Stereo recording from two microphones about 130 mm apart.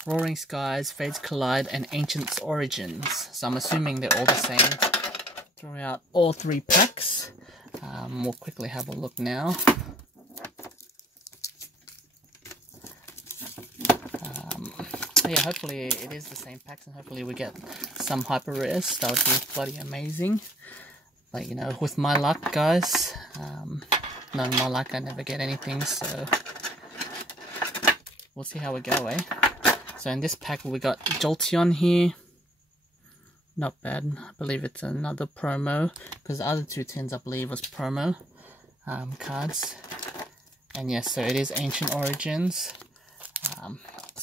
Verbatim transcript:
Roaring Skies, Fates Collide, and Ancients Origins. So I'm assuming they're all the same throughout all three packs. Um, we'll quickly have a look now. Um, yeah, hopefully it is the same packs, and hopefully we get some hyper rares. That would be bloody amazing. But you know, with my luck, guys, um, knowing my luck, I never get anything, so we'll see how we go, eh? So in this pack we got Jolteon here. Not bad. I believe it's another promo, because the other two tins I believe was promo um, cards. And yes, so it is Ancient Origins. Um,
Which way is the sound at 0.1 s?
Centre (ahead or behind).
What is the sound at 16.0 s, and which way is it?
Speech, centre (ahead or behind).